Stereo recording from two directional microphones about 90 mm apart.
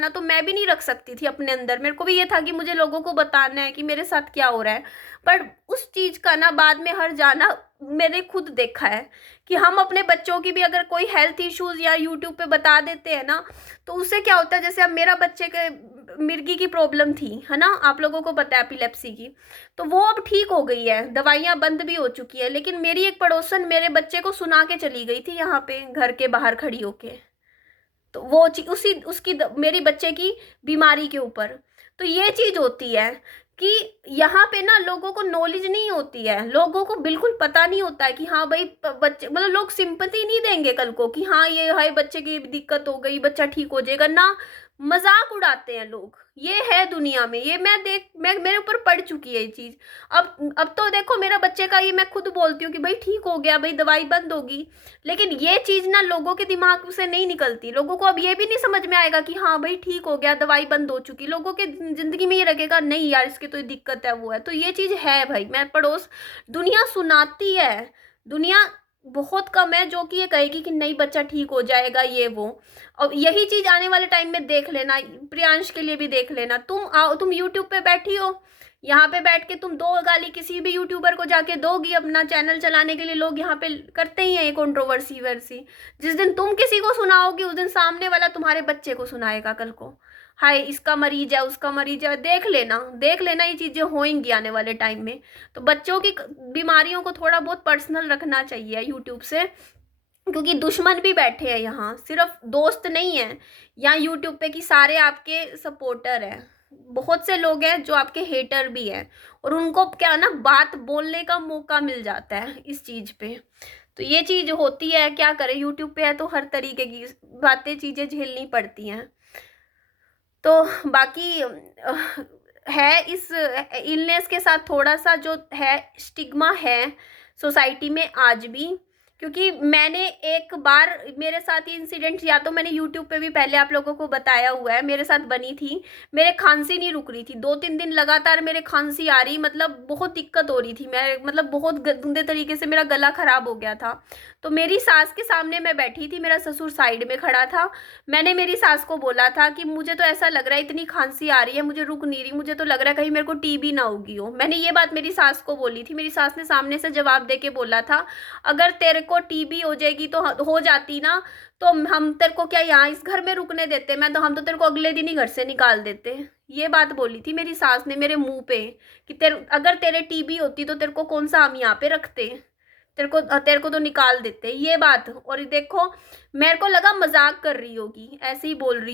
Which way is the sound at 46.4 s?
35° right (ahead or behind).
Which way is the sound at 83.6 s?
55° right (ahead or behind).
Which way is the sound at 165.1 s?
45° right (ahead or behind).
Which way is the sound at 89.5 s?
45° right (ahead or behind).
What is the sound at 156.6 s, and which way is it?
A woman's voice, 45° right (ahead or behind).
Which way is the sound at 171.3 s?
60° right (ahead or behind).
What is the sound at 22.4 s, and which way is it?
A woman's voice, 45° right (ahead or behind).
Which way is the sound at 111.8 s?
50° right (ahead or behind).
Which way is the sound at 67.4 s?
45° right (ahead or behind).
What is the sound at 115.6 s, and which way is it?
A woman's voice, 45° right (ahead or behind).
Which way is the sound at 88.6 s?
50° right (ahead or behind).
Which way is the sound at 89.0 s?
40° right (ahead or behind).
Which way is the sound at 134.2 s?
50° right (ahead or behind).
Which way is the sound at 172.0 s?
45° right (ahead or behind).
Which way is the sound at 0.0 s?
45° right (ahead or behind).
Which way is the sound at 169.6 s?
55° right (ahead or behind).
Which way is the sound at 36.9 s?
40° right (ahead or behind).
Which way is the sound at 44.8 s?
40° right (ahead or behind).